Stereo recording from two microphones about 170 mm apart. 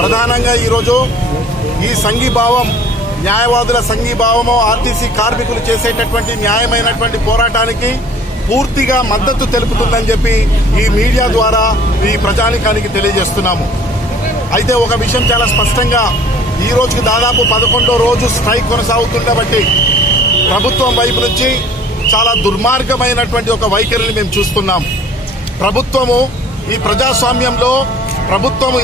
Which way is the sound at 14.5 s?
15° left (ahead or behind).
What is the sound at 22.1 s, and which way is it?
Speech, 15° left (ahead or behind).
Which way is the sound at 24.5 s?
15° left (ahead or behind).